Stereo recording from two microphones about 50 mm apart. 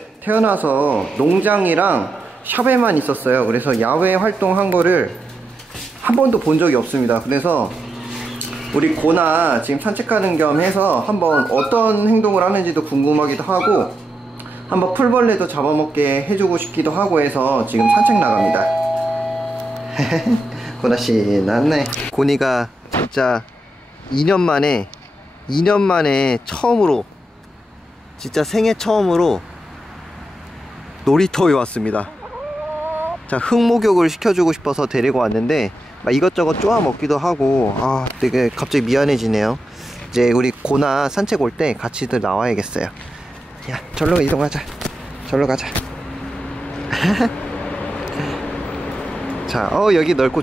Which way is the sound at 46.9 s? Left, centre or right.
Centre.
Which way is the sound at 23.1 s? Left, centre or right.
Centre.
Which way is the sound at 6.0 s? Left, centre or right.
Right.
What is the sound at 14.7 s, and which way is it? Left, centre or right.
A man's voice, right.